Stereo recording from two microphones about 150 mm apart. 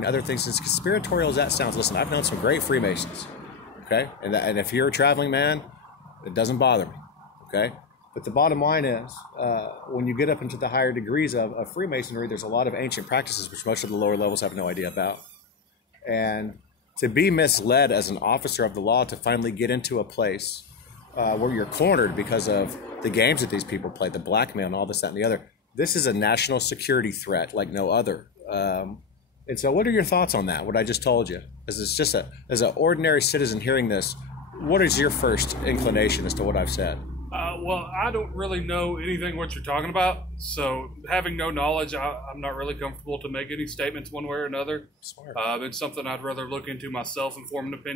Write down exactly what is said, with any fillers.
Other things, as conspiratorial as that sounds, listen, I've known some great Freemasons, okay? And, that, and if you're a traveling man, it doesn't bother me, okay? But the bottom line is, uh, when you get up into the higher degrees of, of Freemasonry, there's a lot of ancient practices which most of the lower levels have no idea about. And to be misled as an officer of the law to finally get into a place uh, where you're cornered because of the games that these people play, the blackmail and all this, that, and the other, this is a national security threat like no other. Um, And so what are your thoughts on that, what I just told you? As it's just a, as an ordinary citizen hearing this, what is your first inclination as to what I've said? Uh, well, I don't really know anything what you're talking about. So having no knowledge, I, I'm not really comfortable to make any statements one way or another. Smart. Uh, it's something I'd rather look into myself and form an opinion.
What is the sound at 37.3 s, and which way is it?
A man's voice, 5° left (ahead or behind).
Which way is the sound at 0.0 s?
90° left.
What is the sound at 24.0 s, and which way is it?
Speech, 90° left.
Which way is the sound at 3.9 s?
90° left.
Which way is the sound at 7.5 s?
90° left.